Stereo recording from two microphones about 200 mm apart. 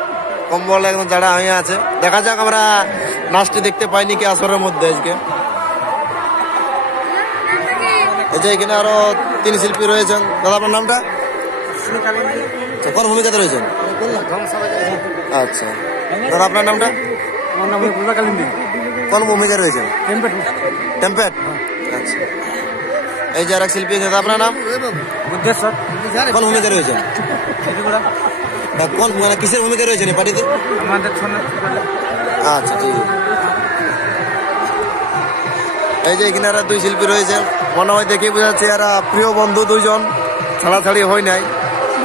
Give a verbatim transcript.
কম্বল একদম জাড়া হয়ে আছে। দেখা যাক, আমরা নাচটি দেখতে পাইনি কি আসরের মধ্যে আজকে। এই যে এখানে আরো তিন শিল্পী রয়েছেন। দাদা আপনার নামটা? কোন ভূমিকাতে রয়েছেন? আচ্ছা দাদা আপনার নামটা? কোন ভূমিকা রয়েছেন? টেম্পেট। আচ্ছা এই যে আর এক শিল্পী। দাদা আপনার নাম? কোন ভূমিকা রয়েছেন? কোন মানে কিসের ভূমিকা রয়েছেন এই পার্টিতে? আচ্ছা ঠিক আছে। এই যে এখানে দুই শিল্পী রয়েছেন, মনে হয় দেখে বোঝা যাচ্ছে এরা প্রিয় বন্ধু দুইজন, ছাড়াছাড়ি হয় নাই।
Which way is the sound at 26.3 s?
35° left (ahead or behind).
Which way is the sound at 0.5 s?
5° left (ahead or behind).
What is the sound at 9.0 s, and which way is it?
Speech, centre (ahead or behind).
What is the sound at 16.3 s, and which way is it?
A man's voice, 10° left (ahead or behind).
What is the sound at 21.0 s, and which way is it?
A man's voice, 15° left (ahead or behind).